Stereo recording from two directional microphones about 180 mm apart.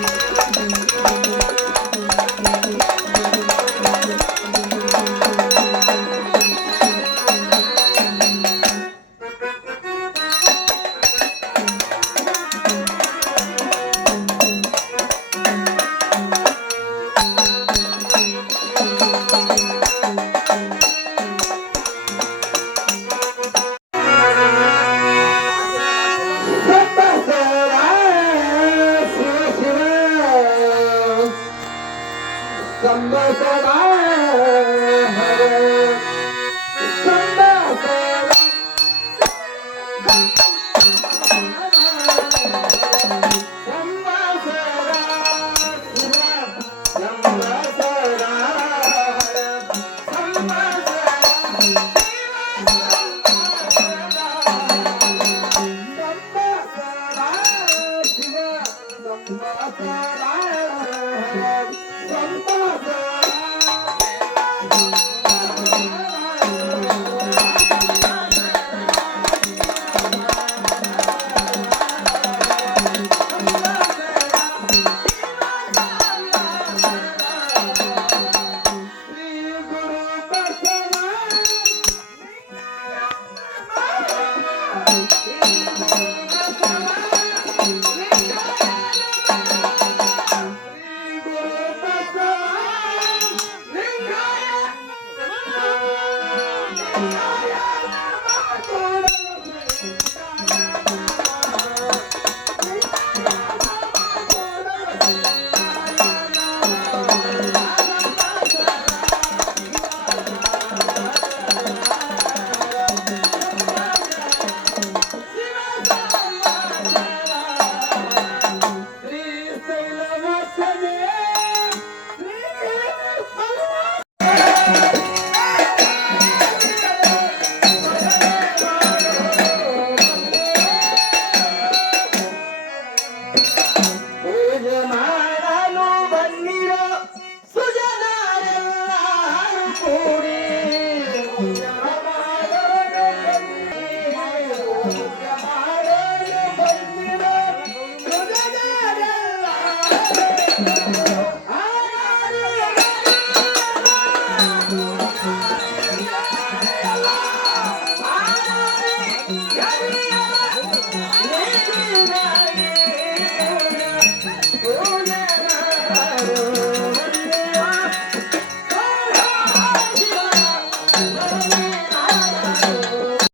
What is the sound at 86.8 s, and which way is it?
Music, 20° right (ahead or behind).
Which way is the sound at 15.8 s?
35° right (ahead or behind).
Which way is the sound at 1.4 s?
15° right (ahead or behind).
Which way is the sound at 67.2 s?
10° right (ahead or behind).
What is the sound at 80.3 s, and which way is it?
Music, 20° right (ahead or behind).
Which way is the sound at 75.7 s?
15° right (ahead or behind).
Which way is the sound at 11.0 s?
60° right (ahead or behind).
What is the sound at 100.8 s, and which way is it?
Music, 20° right (ahead or behind).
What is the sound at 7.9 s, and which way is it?
Music, 45° right (ahead or behind).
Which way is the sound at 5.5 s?
15° right (ahead or behind).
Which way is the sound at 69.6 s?
10° right (ahead or behind).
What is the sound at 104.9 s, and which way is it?
Music, 15° right (ahead or behind).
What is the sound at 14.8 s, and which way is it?
Music, 60° right (ahead or behind).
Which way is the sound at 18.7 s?
20° right (ahead or behind).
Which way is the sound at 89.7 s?
25° right (ahead or behind).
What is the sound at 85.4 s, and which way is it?
Music, 20° right (ahead or behind).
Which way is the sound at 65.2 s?
20° right (ahead or behind).